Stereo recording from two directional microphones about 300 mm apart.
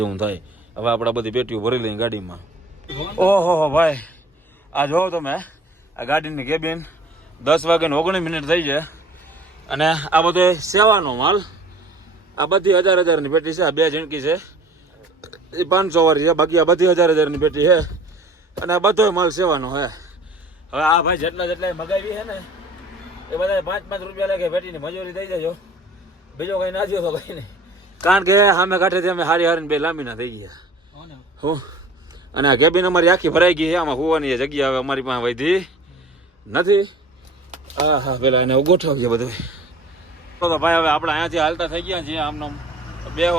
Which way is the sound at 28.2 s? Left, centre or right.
Centre.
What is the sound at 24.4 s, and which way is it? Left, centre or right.
A man's voice, centre.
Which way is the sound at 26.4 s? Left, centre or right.
Centre.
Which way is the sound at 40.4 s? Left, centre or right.
Centre.